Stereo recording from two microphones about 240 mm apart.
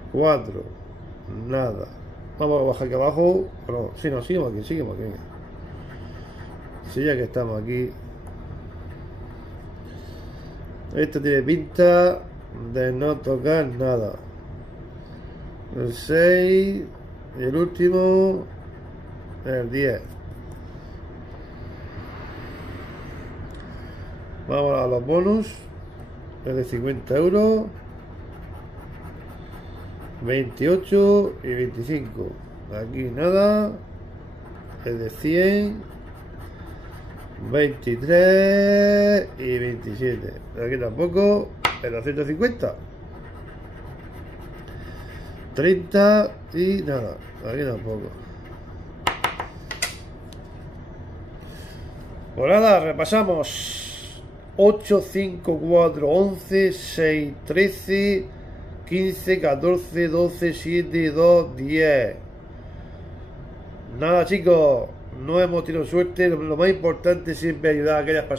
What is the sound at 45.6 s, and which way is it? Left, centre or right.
A man's voice, centre.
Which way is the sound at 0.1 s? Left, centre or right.
Centre.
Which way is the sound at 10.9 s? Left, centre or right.
Centre.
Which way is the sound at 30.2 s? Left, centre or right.
Right.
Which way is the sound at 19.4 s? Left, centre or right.
Centre.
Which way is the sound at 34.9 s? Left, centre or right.
Centre.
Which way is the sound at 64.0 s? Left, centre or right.
Centre.